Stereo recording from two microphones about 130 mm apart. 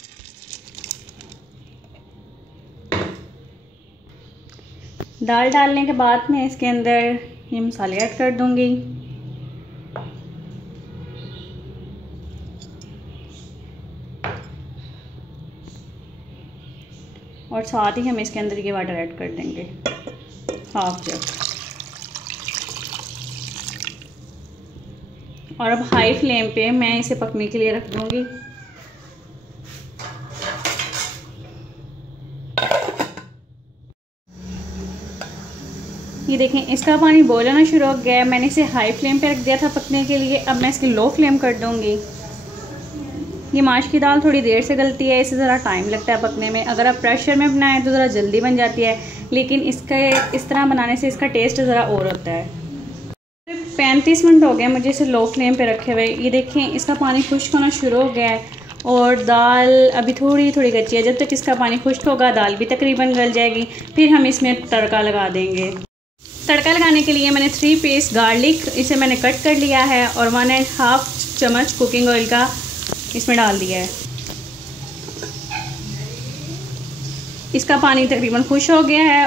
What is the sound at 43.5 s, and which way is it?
A woman's voice, 15° right (ahead or behind).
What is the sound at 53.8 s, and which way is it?
A woman's voice, 5° right (ahead or behind).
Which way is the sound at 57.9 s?
15° right (ahead or behind).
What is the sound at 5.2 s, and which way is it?
A woman's voice, 10° left (ahead or behind).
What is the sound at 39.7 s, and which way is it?
Speech, 20° right (ahead or behind).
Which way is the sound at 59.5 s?
15° right (ahead or behind).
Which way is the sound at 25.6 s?
5° right (ahead or behind).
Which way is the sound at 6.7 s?
5° left (ahead or behind).